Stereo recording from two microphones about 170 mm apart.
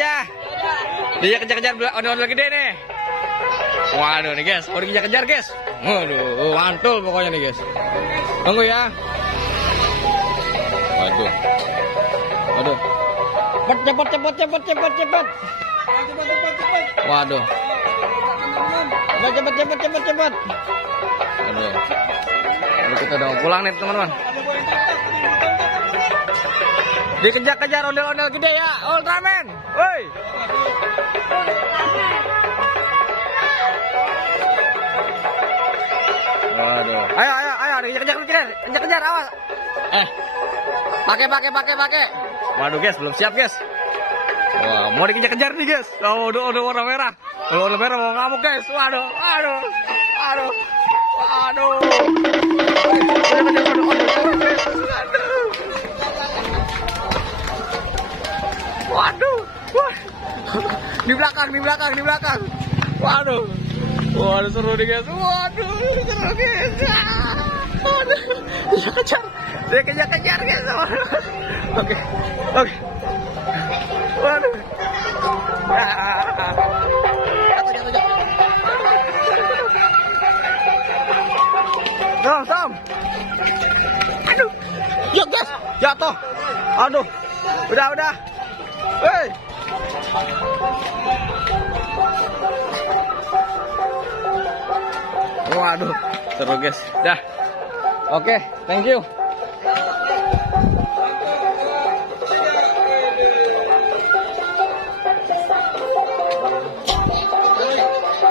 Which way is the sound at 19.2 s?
45° left (ahead or behind).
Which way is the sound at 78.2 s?
60° right (ahead or behind).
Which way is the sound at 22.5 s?
70° right (ahead or behind).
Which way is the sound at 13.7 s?
40° left (ahead or behind).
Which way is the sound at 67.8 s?
25° right (ahead or behind).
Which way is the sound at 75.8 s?
15° right (ahead or behind).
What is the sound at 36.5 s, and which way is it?
Speech, 15° right (ahead or behind).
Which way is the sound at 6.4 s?
35° left (ahead or behind).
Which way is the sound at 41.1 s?
25° right (ahead or behind).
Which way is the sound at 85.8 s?
Centre (ahead or behind).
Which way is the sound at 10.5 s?
65° right (ahead or behind).